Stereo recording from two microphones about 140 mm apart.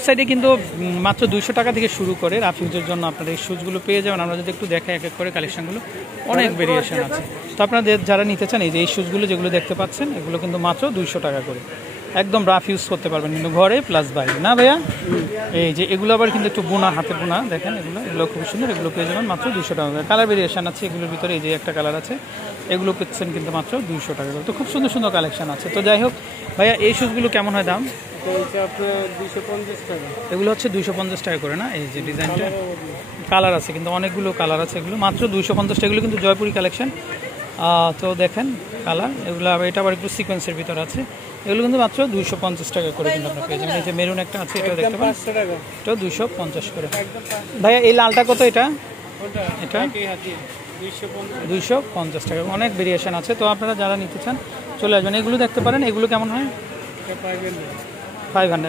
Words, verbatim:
সাইডে কিন্তু মাত্র দুইশো টাকা থেকে শুরু করে রাফিউজের জন্য আপনারা এই শুজগুলো পেয়ে যাবেন। আমরা যদি একটু দেখাই এক এক করে কালেকশনগুলো, অনেক ভেরিয়েশন আছে। তো আপনাদের যারা নিতে চান এই যে এই শুজগুলো যেগুলো দেখতে পাচ্ছেন এগুলো কিন্তু মাত্র দুইশো টাকা করে, একদম রাফ ইউজ করতে পারবেন কিন্তু ঘরে প্লাস বাইরে, না ভাইয়া? এই যে এগুলো আবার কিন্তু একটু বোনা, হাতে বোনা, দেখেন এগুলো এগুলো খুব সুন্দর, এগুলো পেয়ে যাবেন মাত্র দুইশো টাকা করে। কালার ভেরিয়েশন আছে এগুলোর ভিতরে, এই যে একটা কালার আছে, এগুলো পেচ্ছেন কিন্তু মাত্র দুইশো টাকা করে। তো খুব সুন্দর সুন্দর কালেকশন আছে। তো যাই হোক ভাইয়া, এই শুজগুলো কেমন হয় দাম? এগুলো হচ্ছে দুইশো পঞ্চাশ টাকা করে, না? এই যে ডিজাইনটা কালার আছে কিন্তু অনেকগুলো কালার আছে, এগুলো মাত্র দুইশো পঞ্চাশ টাকা। এগুলো কিন্তু জয়পুরি কালেকশন। তো দেখেন কালার এগুলো, এটা আবার একটু সিকোয়েন্সের ভিতরে আছে, এগুলো কিন্তু মাত্র দুইশো পঞ্চাশ টাকা করে কিন্তু আপনার পেয়ে যাবেন। এই যে মেরুন একটা আছে, এটা দেখতে পাচ্ছেন, এটাও দুইশো পঞ্চাশ করে। ভাইয়া এই লালটা কত? এটা এটা দুইশো পঞ্চাশ টাকা। অনেক ভেরিয়েশন আছে। তো আপনারা যারা নিতে চান চলে আসবেন। এগুলো দেখতে পারেন, এগুলো কেমন হয়? Five hundred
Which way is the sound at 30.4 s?
25° right (ahead or behind).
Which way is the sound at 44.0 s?
10° right (ahead or behind).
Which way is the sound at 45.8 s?
20° right (ahead or behind).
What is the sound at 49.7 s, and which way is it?
Speech, 10° right (ahead or behind).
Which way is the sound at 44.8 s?
60° left (ahead or behind).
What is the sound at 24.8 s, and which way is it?
Speech, 35° right (ahead or behind).